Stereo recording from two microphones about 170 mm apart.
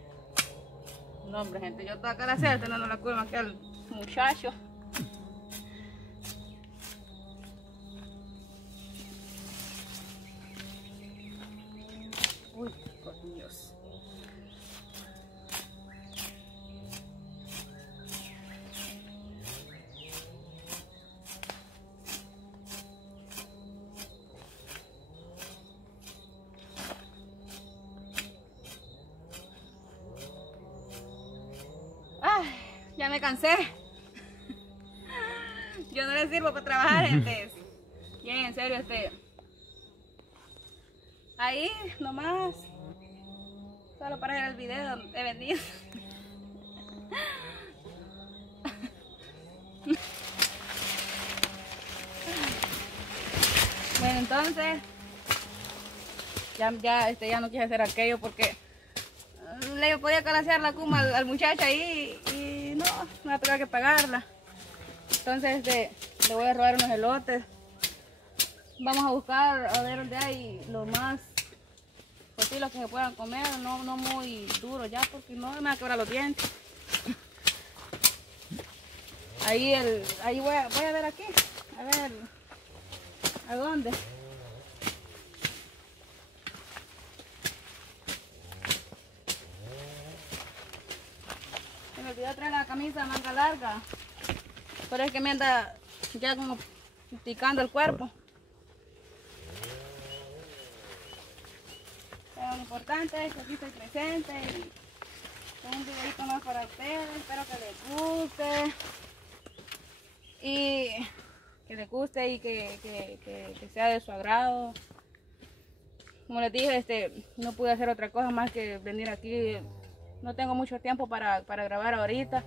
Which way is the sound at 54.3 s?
5° right (ahead or behind).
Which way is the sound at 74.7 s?
5° right (ahead or behind).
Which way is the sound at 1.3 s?
5° right (ahead or behind).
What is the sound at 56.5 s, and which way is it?
Speech, 5° right (ahead or behind).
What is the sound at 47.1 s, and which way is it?
Music, 10° right (ahead or behind).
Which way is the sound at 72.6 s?
Centre (ahead or behind).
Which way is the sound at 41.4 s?
Centre (ahead or behind).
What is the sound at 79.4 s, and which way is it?
Speech, centre (ahead or behind).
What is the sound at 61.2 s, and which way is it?
Speech, centre (ahead or behind).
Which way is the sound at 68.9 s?
15° right (ahead or behind).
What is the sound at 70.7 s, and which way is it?
Speech, 15° right (ahead or behind).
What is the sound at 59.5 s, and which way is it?
Speech, centre (ahead or behind).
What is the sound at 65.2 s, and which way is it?
Speech, 10° right (ahead or behind).